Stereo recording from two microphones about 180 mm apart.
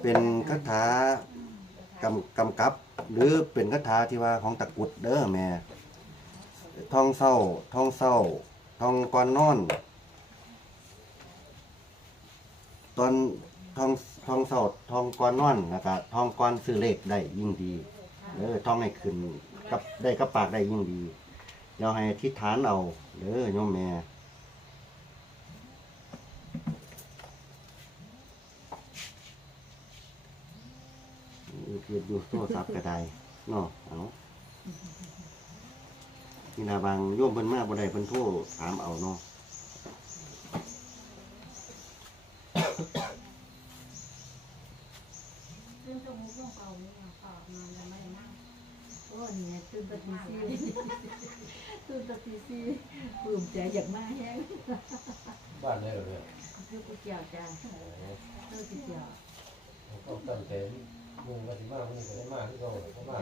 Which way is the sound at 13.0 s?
15° left (ahead or behind).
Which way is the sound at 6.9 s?
20° left (ahead or behind).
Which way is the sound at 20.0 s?
Centre (ahead or behind).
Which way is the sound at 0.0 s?
15° left (ahead or behind).